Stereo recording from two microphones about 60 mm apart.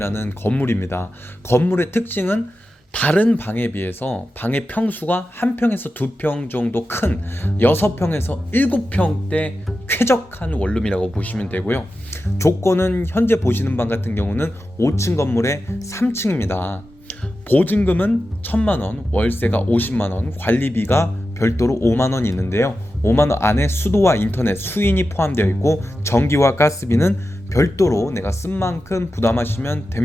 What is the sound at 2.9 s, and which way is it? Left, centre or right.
Speech, left.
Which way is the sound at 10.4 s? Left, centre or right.
Left.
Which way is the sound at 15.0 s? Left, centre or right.
Left.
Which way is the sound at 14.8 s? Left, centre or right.
Left.